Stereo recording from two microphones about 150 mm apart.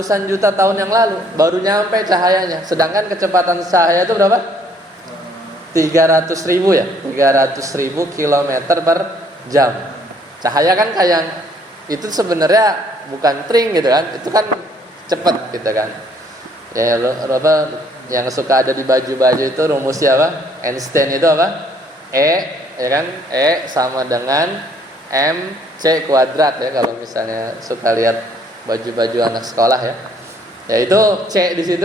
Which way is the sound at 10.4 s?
25° right (ahead or behind).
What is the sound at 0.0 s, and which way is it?
A man's voice, 20° right (ahead or behind).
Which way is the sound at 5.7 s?
20° right (ahead or behind).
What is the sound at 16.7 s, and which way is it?
A man's voice, 20° right (ahead or behind).